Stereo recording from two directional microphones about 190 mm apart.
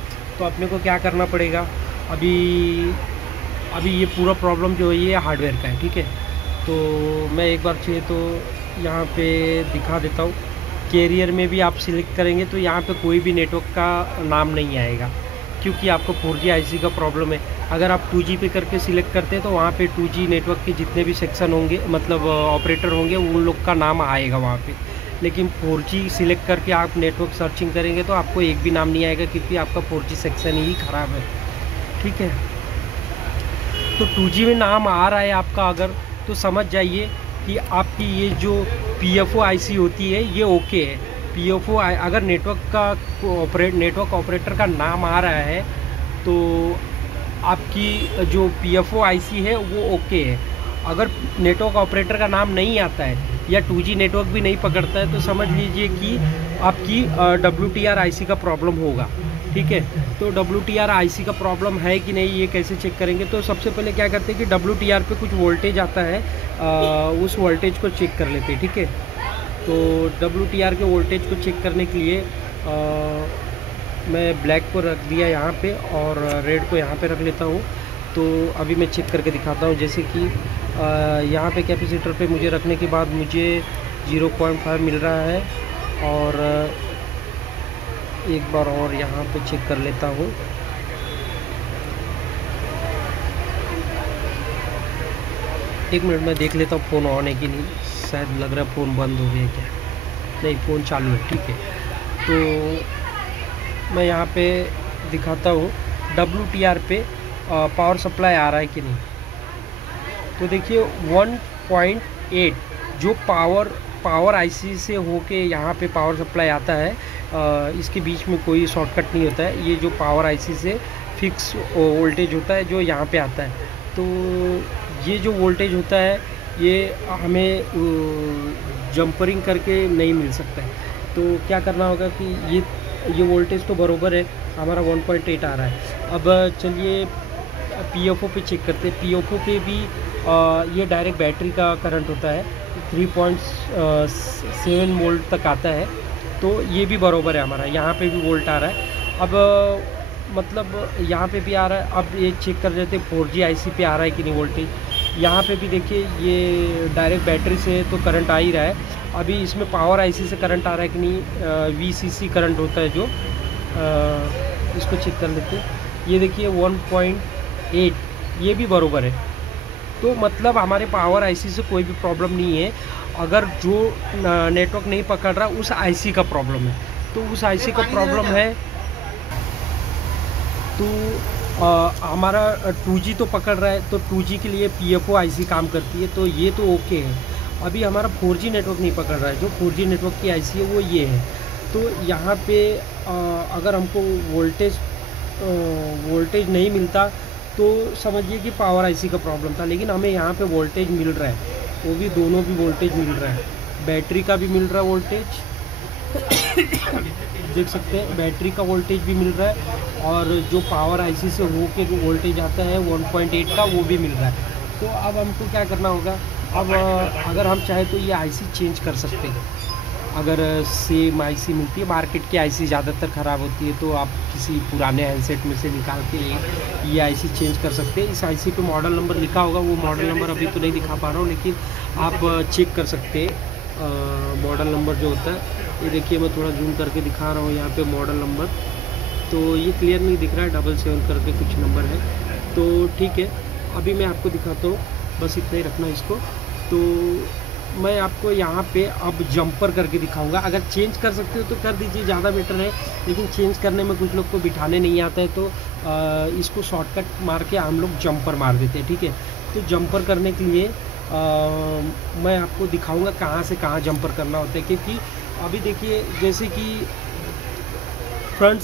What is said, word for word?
तो अपने को क्या करना पड़ेगा, अभी अभी ये पूरा प्रॉब्लम जो है ये हार्डवेयर का है, ठीक है। तो मैं एक बार चाहिए तो यहाँ पे दिखा देता हूँ। कैरियर में भी आप सिलेक्ट करेंगे तो यहाँ पे कोई भी नेटवर्क का नाम नहीं आएगा, क्योंकि आपको फोर जी आईसी का प्रॉब्लम है। अगर आप टू जी पे करके सिलेक्ट करते हैं तो वहाँ पे टू जी नेटवर्क के जितने भी सेक्शन होंगे, मतलब ऑपरेटर होंगे, उन लोग का नाम आएगा वहाँ पे। लेकिन फोर जी सिलेक्ट करके आप नेटवर्क सर्चिंग करेंगे तो आपको एक भी नाम नहीं आएगा, क्योंकि आपका फोर जी सेक्शन ही ख़राब है, ठीक है। तो टू जी में नाम आ रहा है आपका अगर, तो समझ जाइए कि आपकी ये जो पी एफ ओ आईसी होती है ये ओके है। पी एफ ओ अगर नेटवर्क का ऑपरेट नेटवर्क ऑपरेटर का नाम आ रहा है तो आपकी जो पी एफ ओ आईसी है वो ओके है। अगर नेटवर्क ऑपरेटर का नाम नहीं आता है या टू जी नेटवर्क भी नहीं पकड़ता है तो समझ लीजिए कि आपकी डब्ल्यू टी आर आईसी का प्रॉब्लम होगा, ठीक है। तो डब्ल्यू टी आर आईसी का प्रॉब्लम है कि नहीं ये कैसे चेक करेंगे, तो सबसे पहले क्या करते हैं कि डब्ल्यू टी आर पे कुछ वोल्टेज आता है, आ, उस वोल्टेज को चेक कर लेते हैं, ठीक है। तो डब्ल्यू टी आर के वोल्टेज को चेक करने के लिए आ, मैं ब्लैक को रख दिया यहाँ पे और रेड को यहाँ पे रख लेता हूँ। तो अभी मैं चेक करके दिखाता हूँ। जैसे कि यहाँ पे कैपेसिटर पे मुझे रखने के बाद मुझे ज़ीरो पॉइंट फाइव मिल रहा है, और एक बार और यहाँ पे चेक कर लेता हूँ। एक मिनट में देख लेता हूँ फ़ोन ऑन है कि नहीं। शायद लग रहा है फ़ोन बंद हो गया क्या, नहीं फ़ोन चालू है, ठीक है। तो मैं यहाँ पे दिखाता हूँ डब्ल्यू टी आर पे पावर सप्लाई आ रहा है कि नहीं। तो देखिए वन पॉइंट एट जो पावर पावर आईसी से होके यहाँ पे पावर सप्लाई आता है, आ, इसके बीच में कोई शॉर्टकट नहीं होता है। ये जो पावर आईसी से फिक्स वोल्टेज होता है जो यहाँ पे आता है। तो ये जो वोल्टेज होता है ये हमें जंपरिंग करके नहीं मिल सकता है। तो क्या करना होगा कि ये ये वोल्टेज तो बराबर है, हमारा वन पॉइंट एट आ रहा है। अब चलिए पी एफ ओ पे चेक करते हैं। पी एफ ओ पे भी आ, ये डायरेक्ट बैटरी का करंट होता है, थ्री पॉइंट सेवन वोल्ट तक आता है। तो ये भी बराबर है हमारा, यहाँ पे भी वोल्ट आ रहा है। अब मतलब यहाँ पे भी आ रहा है। अब ये चेक कर लेते फोर जी आईसी पे आ रहा है कि नहीं वोल्टेज। यहाँ पे भी देखिए ये डायरेक्ट बैटरी से तो करंट आ ही रहा है। अभी इसमें पावर आईसी से करंट आ रहा है कि नहीं, वी सी सी करंट होता है जो, आ, इसको चेक कर लेते हैं। ये देखिए वन पॉइंट एट, ये भी बराबर है। तो मतलब हमारे पावर आईसी से कोई भी प्रॉब्लम नहीं है। अगर जो नेटवर्क नहीं पकड़ रहा उस आईसी का प्रॉब्लम है, तो उस आईसी का प्रॉब्लम है। तो आ, हमारा टू जी तो पकड़ रहा है, तो टू जी के लिए पी एफ ओ आईसी काम करती है, तो ये तो ओके है। अभी हमारा फोर जी नेटवर्क नहीं पकड़ रहा है, जो फोर जी नेटवर्क की आईसी है वो ये है। तो यहाँ पे आ, अगर हमको वोल्टेज वोल्टेज नहीं मिलता तो समझिए कि पावर आईसी का प्रॉब्लम था। लेकिन हमें यहाँ पे वोल्टेज मिल रहा है, वो भी दोनों भी वोल्टेज मिल रहा है। बैटरी का भी मिल रहा है वोल्टेज, देख सकते हैं बैटरी का वोल्टेज भी मिल रहा है, और जो पावर आईसी से हो के वोल्टेज आता है वन पॉइंट एट का वो भी मिल रहा है। तो अब हमको क्या करना होगा, अब अगर हम चाहे तो ये आईसी चेंज कर सकते हैं। अगर सेम आईसी मिलती है, मार्केट की आईसी ज़्यादातर ख़राब होती है, तो आप किसी पुराने हैंडसेट में से निकाल के ये आईसी चेंज कर सकते हैं। इस आईसी पे मॉडल नंबर लिखा होगा, वो मॉडल नंबर अभी तो नहीं दिखा पा रहा हूँ, लेकिन आप चेक कर सकते हैं मॉडल नंबर जो होता है। ये देखिए मैं थोड़ा जूम करके दिखा रहा हूँ यहाँ पे मॉडल नंबर, तो ये क्लियर नहीं दिख रहा है, डबल सेवन करके कुछ नंबर है। तो ठीक है, अभी मैं आपको दिखाता हूँ, बस इतना ही रखना इसको। तो मैं आपको यहाँ पे अब जंपर करके दिखाऊंगा। अगर चेंज कर सकते हो तो कर दीजिए, ज़्यादा बेटर है। लेकिन चेंज करने में कुछ लोग को बिठाने नहीं आता है, तो आ, इसको शॉर्टकट मार के हम लोग जंपर मार देते हैं, ठीक है। तो जंपर करने के लिए आ, मैं आपको दिखाऊंगा कहाँ से कहाँ जंपर करना होता है। क्योंकि अभी देखिए जैसे कि फ्रंट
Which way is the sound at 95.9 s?
10° left (ahead or behind).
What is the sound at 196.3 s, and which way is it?
Speech, 25° left (ahead or behind).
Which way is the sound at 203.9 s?
25° left (ahead or behind).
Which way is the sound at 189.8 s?
20° left (ahead or behind).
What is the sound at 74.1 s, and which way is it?
Speech, 15° left (ahead or behind).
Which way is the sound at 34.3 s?
10° left (ahead or behind).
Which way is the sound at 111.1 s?
20° left (ahead or behind).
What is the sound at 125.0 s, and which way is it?
Speech, 15° left (ahead or behind).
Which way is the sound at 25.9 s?
10° left (ahead or behind).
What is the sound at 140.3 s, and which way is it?
Speech, 35° left (ahead or behind).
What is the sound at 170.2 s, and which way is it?
Speech, 15° left (ahead or behind).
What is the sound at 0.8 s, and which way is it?
Speech, 10° left (ahead or behind).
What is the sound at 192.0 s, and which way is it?
Speech, 25° left (ahead or behind).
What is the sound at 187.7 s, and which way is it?
Speech, 20° left (ahead or behind).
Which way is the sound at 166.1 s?
30° left (ahead or behind).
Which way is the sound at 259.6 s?
30° left (ahead or behind).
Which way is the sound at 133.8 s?
35° left (ahead or behind).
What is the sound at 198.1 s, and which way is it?
Speech, 25° left (ahead or behind).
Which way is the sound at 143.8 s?
35° left (ahead or behind).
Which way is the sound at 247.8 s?
10° left (ahead or behind).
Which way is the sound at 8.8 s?
15° left (ahead or behind).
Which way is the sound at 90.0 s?
15° left (ahead or behind).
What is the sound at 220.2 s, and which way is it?
Speech, 20° left (ahead or behind).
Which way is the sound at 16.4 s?
10° left (ahead or behind).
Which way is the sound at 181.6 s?
15° left (ahead or behind).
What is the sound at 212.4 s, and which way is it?
Speech, 30° left (ahead or behind).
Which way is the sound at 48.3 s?
10° left (ahead or behind).